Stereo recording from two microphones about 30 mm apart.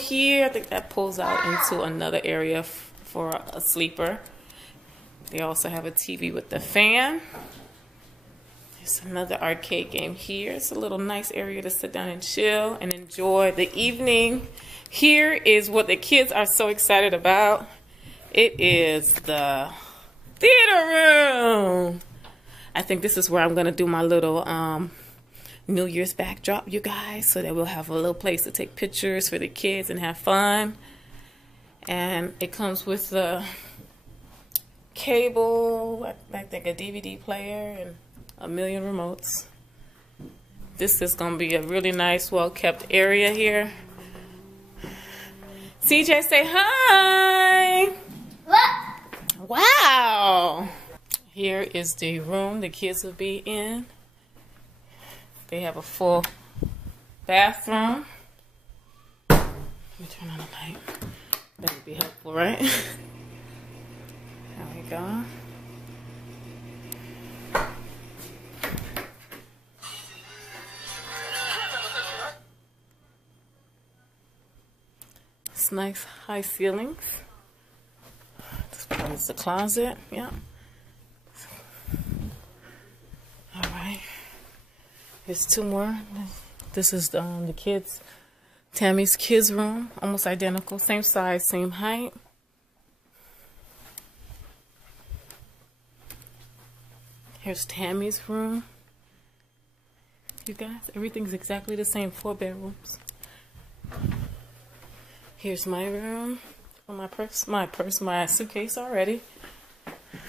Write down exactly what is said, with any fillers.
here. I think that pulls out into another area for a sleeper. They also have a T V with the fan. There's another arcade game here. It's a little nice area to sit down and chill and enjoy the evening. Here is what the kids are so excited about. It is the theater room. I think this is where I'm going to do my little um, New Year's backdrop, you guys, so that we'll have a little place to take pictures for the kids and have fun. And it comes with the cable, I think a D V D player, and a million remotes. This is going to be a really nice, well-kept area here. C J, say hi. What? Wow. Here is the room the kids will be in. They have a full bathroom. Let me turn on the light. That would be helpful, right? There we go. It's nice high ceilings. This part is the closet. Yeah. All right. Here's two more. This is the, um, the kids, Tammy's kids room. Almost identical. Same size, same height. Here's Tammy's room. You guys, everything's exactly the same. Four bedrooms. Here's my room. Oh, my purse, my purse, my suitcase already.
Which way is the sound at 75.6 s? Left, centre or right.
Centre.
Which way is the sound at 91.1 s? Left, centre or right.
Centre.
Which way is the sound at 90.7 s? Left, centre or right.
Left.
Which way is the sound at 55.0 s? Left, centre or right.
Centre.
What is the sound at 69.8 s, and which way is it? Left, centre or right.
Music, centre.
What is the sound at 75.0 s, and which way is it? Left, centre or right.
Scissors, centre.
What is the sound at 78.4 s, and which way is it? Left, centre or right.
Chopping, centre.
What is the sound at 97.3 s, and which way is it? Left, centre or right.
Speech, centre.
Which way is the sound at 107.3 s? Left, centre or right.
Centre.